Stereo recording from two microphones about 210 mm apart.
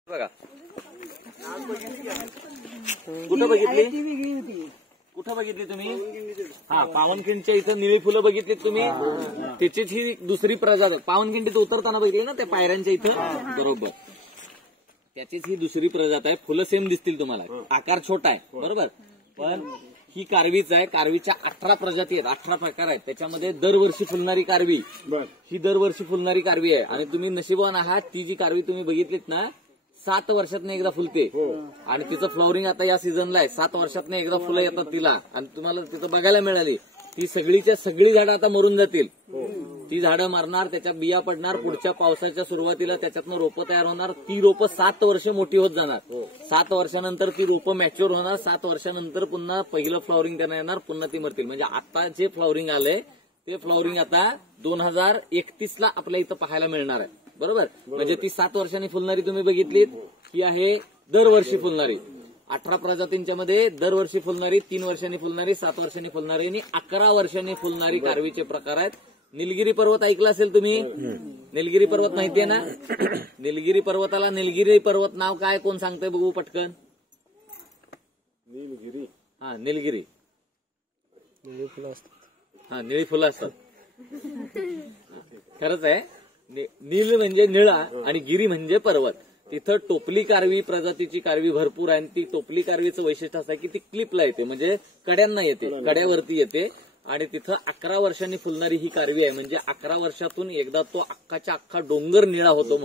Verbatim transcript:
बघा कुठं बघितली कुठं बघितली तुम्ही? हा पावनखिंडच्या इथं निळी फुलं बघितलीत तुम्ही. त्याचीच ही दुसरी प्रजात पावनखिंडीत उतरताना बघितली ना त्या पायऱ्यांच्या इथं बरोबर. त्याचीच ही दुसरी प्रजात आहे. फुलं सेम दिसतील तुम्हाला, आकार छोटा आहे बरोबर. पण ही कारवीच आहे. कारवीच्या अठरा प्रजाती आहेत, अठरा प्रकार आहेत. त्याच्यामध्ये दरवर्षी फुलणारी कारवी ही दरवर्षी फुलणारी कारवी आहे. आणि तुम्ही नशीबवान आहात, ती जी कारवी तुम्ही बघितलीत ना सात वर्षातनं एकदा फुलते. आणि तिचं फ्लॉवरिंग आता या सीझनला आहे. सात वर्षातनं एकदा फुलं येतात तिला आणि तुम्हाला तिथं बघायला मिळाली. ती सगळीच्या सगळी झाडं आता मरून जातील. ती झाडं मरणार, त्याच्या बिया पडणार. पुढच्या पावसाच्या सुरुवातीला त्याच्यातनं रोपं तयार होणार. ती रोपं सात वर्ष मोठी होत जाणार. सात वर्षानंतर ती रोपं मॅच्युअर होणार. सात वर्षानंतर पुन्हा पहिलं फ्लॉवरिंग त्यांना येणार, पुन्हा ती मरतील. म्हणजे आता जे फ्लॉवरिंग आलंय ते फ्लॉवरिंग आता दोन हजार एकतीस ला आपल्या इथं पाहायला मिळणार आहे बरोबर. म्हणजे ती सात वर्षांनी फुलणारी तुम्ही बघितलीत, ही आहे दरवर्षी फुलणारी. अठरा प्रजातींच्या मध्ये दरवर्षी फुलणारी, तीन वर्षांनी फुलणारी, सात वर्षांनी फुलणारी आणि अकरा वर्षांनी फुलणारी कारवीचे प्रकार आहेत. निलगिरी पर्वत ऐकला असेल तुम्ही. निलगिरी पर्वत माहितीये ना? निलगिरी पर्वताला निलगिरी पर्वत नाव काय कोण सांगतंय बघू पटकन? निलगिरी हा निलगिरी निळी फुलं असतात. हा निळी फुलं असतात. खरंच आहे. नील म्हणजे निळा आणि गिरी म्हणजे पर्वत. तिथं टोपली कारवी प्रजातीची कारवी भरपूर आहे. आणि ती टोपली कारवीचं वैशिष्ट्य असं आहे की ती क्लिपला येते, म्हणजे कड्यांना येते, कड्यावरती येते. आणि तिथं अकरा वर्षांनी फुलणारी ही कारवी आहे. म्हणजे अकरा वर्षातून एकदा तो अख्खाच्या अख्खा डोंगर निळा होतो.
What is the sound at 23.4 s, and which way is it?
Speech, 20° right (ahead or behind).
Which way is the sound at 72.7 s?
45° right (ahead or behind).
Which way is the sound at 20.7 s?
30° right (ahead or behind).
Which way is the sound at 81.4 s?
40° right (ahead or behind).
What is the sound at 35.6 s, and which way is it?
Speech, 20° right (ahead or behind).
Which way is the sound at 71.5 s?
25° right (ahead or behind).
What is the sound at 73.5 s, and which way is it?
A man's voice, 25° right (ahead or behind).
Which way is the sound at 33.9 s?
20° right (ahead or behind).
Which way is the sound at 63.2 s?
25° right (ahead or behind).